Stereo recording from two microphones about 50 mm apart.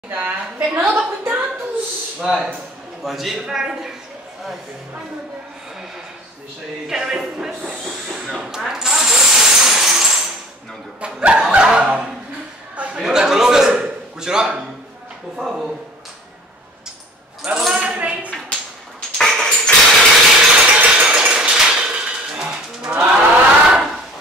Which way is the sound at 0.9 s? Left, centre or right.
Right.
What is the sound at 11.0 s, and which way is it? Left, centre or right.
Bow-wow, centre.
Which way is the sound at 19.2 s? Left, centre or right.
Centre.